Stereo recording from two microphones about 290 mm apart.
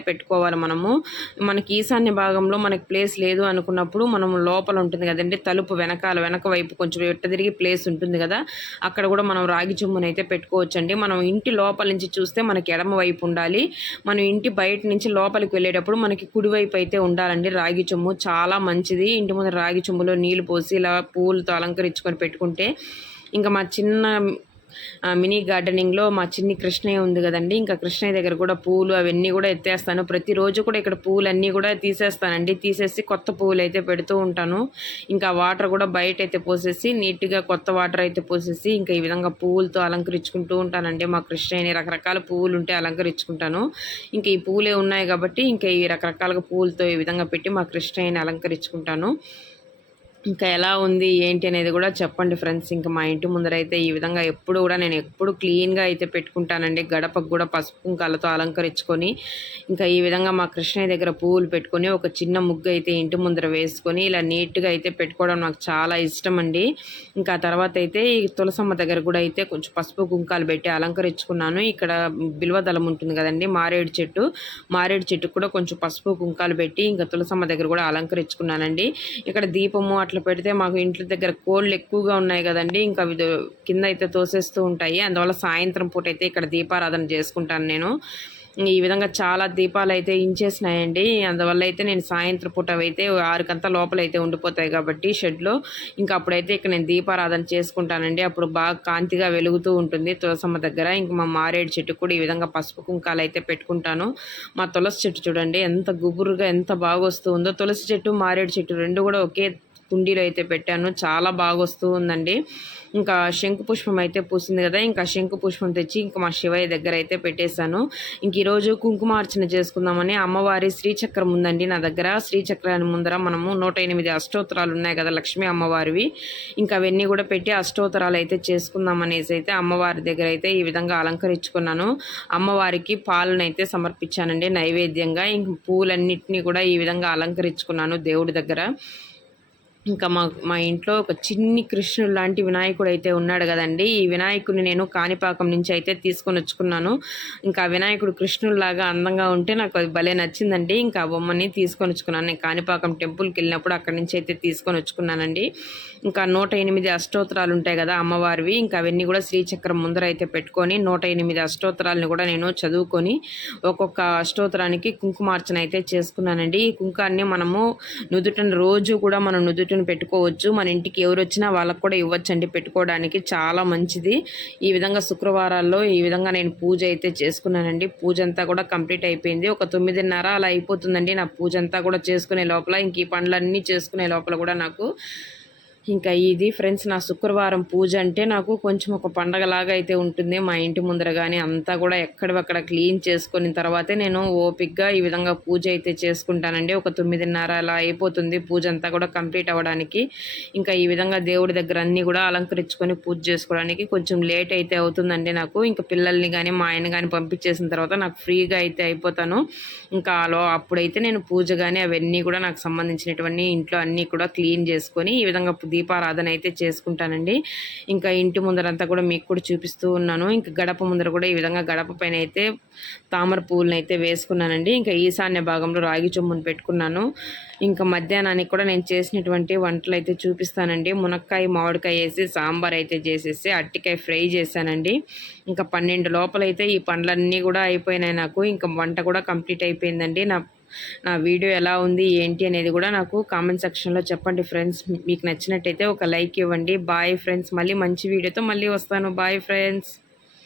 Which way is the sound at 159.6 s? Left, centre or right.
Centre.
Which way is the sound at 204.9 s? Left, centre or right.
Centre.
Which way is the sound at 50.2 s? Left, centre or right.
Centre.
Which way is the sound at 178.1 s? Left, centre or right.
Centre.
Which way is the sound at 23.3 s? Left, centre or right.
Centre.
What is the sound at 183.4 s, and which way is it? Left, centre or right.
Speech, right.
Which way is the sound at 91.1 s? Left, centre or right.
Centre.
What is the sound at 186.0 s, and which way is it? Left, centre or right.
Speech, centre.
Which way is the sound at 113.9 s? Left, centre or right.
Centre.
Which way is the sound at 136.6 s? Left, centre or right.
Centre.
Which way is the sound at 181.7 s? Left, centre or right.
Centre.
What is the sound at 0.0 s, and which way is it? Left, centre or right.
Speech, centre.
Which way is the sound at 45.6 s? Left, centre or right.
Centre.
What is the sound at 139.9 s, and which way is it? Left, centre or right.
Speech, centre.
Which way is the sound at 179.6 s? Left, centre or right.
Centre.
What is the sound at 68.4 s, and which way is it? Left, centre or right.
Speech, centre.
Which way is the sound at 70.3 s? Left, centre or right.
Centre.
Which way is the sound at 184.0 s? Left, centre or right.
Centre.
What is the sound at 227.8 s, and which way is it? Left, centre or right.
Speech, centre.